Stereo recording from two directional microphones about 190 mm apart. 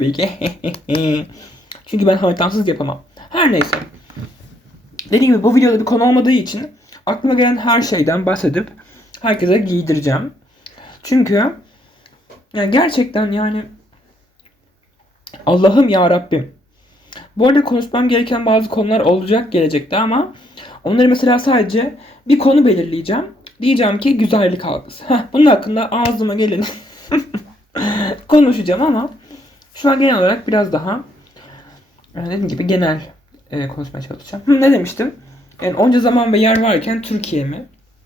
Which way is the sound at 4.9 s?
15° left (ahead or behind).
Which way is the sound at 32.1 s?
20° left (ahead or behind).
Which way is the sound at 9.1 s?
25° left (ahead or behind).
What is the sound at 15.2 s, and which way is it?
Speech, 25° left (ahead or behind).